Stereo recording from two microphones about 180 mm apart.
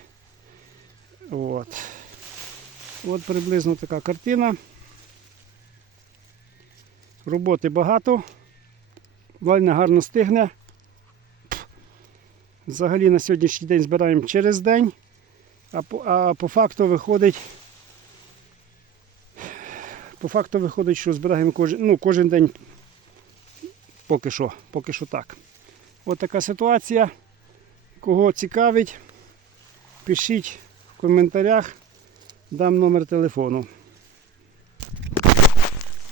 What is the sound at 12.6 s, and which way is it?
Speech, 45° right (ahead or behind).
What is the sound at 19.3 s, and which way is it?
Speech, 45° right (ahead or behind).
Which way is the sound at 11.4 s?
50° right (ahead or behind).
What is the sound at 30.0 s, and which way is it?
Speech, 45° right (ahead or behind).